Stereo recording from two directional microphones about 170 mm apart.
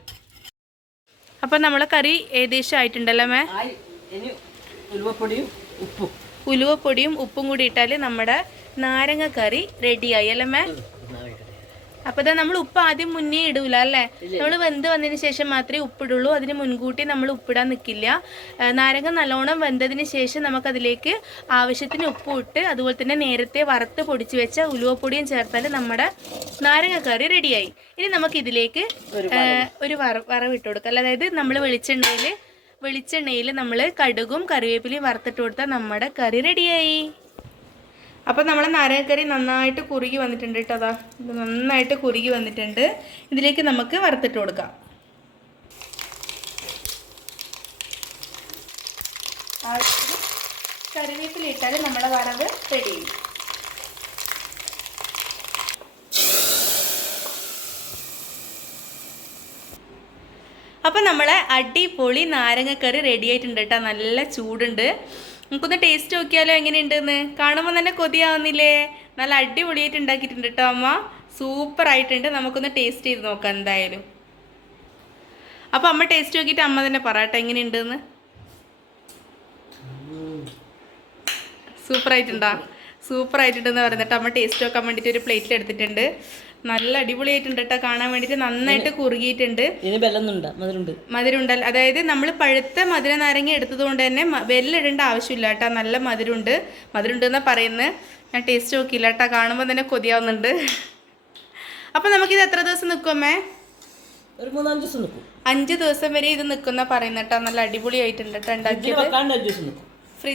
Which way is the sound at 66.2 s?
Centre (ahead or behind).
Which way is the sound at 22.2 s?
5° left (ahead or behind).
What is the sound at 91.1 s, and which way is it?
A woman's voice, centre (ahead or behind).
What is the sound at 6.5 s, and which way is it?
Speech, 5° left (ahead or behind).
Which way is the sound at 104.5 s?
30° right (ahead or behind).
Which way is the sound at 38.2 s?
5° right (ahead or behind).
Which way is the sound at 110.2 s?
Centre (ahead or behind).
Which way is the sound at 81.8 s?
Centre (ahead or behind).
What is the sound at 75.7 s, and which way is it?
A woman's voice, centre (ahead or behind).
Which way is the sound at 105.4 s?
Centre (ahead or behind).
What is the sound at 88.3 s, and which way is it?
A woman's voice, centre (ahead or behind).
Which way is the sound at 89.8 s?
35° right (ahead or behind).